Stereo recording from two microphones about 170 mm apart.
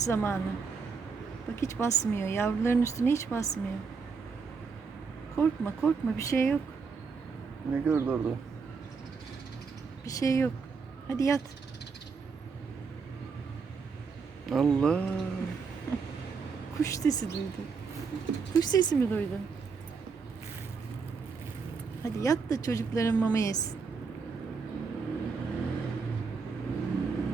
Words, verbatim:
zamanı. Bak hiç basmıyor. Yavruların üstüne hiç basmıyor. Korkma korkma, bir şey yok. Ne gördü orada? Bir şey yok. Hadi yat. Allah. Kuş sesi duydum. Kuş sesi mi duydun? Hadi yat da çocukların mama yesin.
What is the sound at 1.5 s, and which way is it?
A woman's voice, 15° left (ahead or behind).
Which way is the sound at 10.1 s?
20° left (ahead or behind).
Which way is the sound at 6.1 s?
15° left (ahead or behind).